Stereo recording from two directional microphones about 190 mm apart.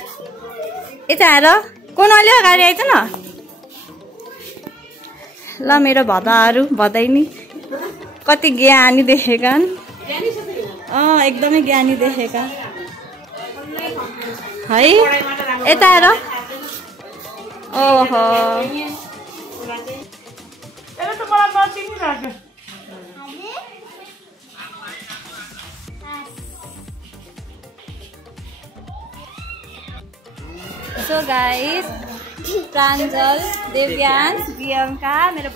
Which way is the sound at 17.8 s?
10° left (ahead or behind).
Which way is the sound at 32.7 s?
20° right (ahead or behind).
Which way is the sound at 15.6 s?
10° left (ahead or behind).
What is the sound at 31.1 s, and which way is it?
A woman's voice, 10° right (ahead or behind).